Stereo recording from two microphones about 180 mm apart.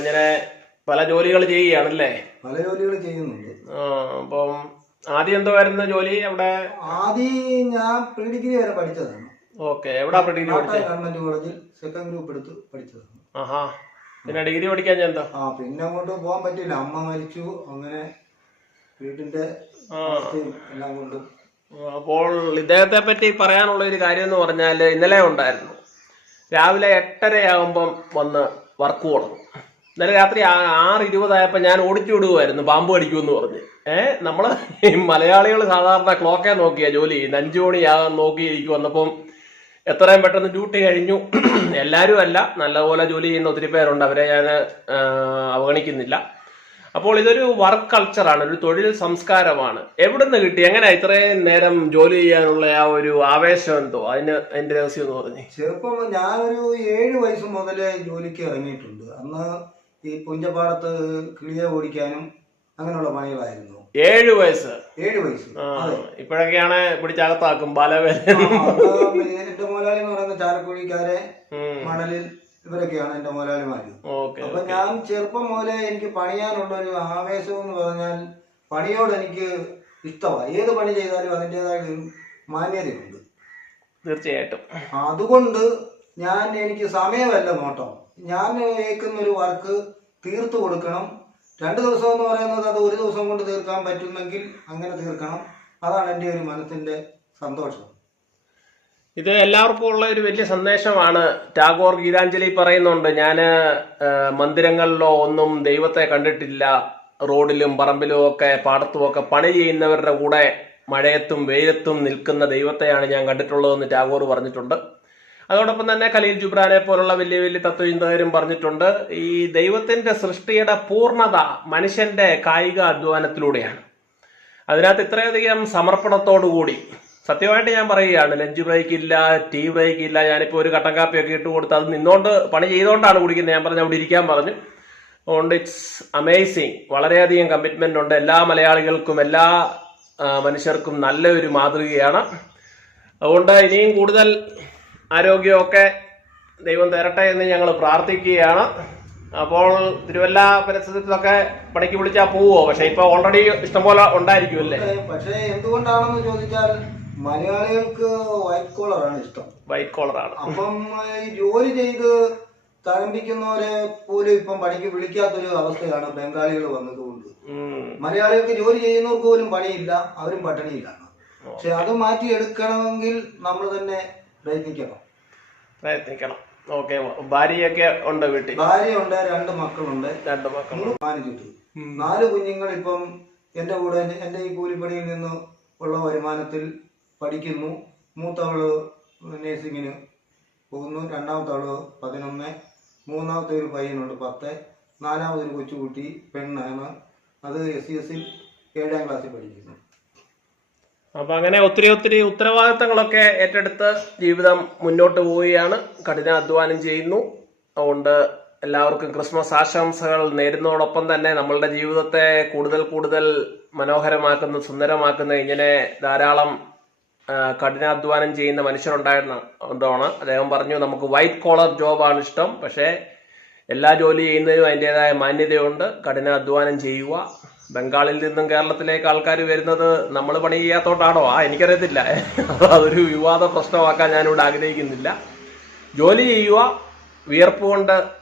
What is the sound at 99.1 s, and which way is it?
A man's voice, 35° left (ahead or behind).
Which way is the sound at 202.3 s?
30° left (ahead or behind).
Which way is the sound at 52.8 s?
Centre (ahead or behind).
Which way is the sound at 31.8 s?
Centre (ahead or behind).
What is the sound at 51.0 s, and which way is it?
A man's voice, 20° right (ahead or behind).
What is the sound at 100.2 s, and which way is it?
A man's voice, 20° left (ahead or behind).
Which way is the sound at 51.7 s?
70° right (ahead or behind).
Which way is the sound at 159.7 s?
15° left (ahead or behind).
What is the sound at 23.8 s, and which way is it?
A man's voice, 20° left (ahead or behind).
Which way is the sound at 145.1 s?
Centre (ahead or behind).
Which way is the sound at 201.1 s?
25° left (ahead or behind).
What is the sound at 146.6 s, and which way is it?
A man's voice, 15° left (ahead or behind).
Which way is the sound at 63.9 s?
10° left (ahead or behind).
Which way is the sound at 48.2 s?
20° left (ahead or behind).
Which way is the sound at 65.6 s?
5° left (ahead or behind).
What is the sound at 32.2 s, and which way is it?
A man's voice, 20° left (ahead or behind).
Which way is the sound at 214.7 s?
20° left (ahead or behind).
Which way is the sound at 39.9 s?
10° left (ahead or behind).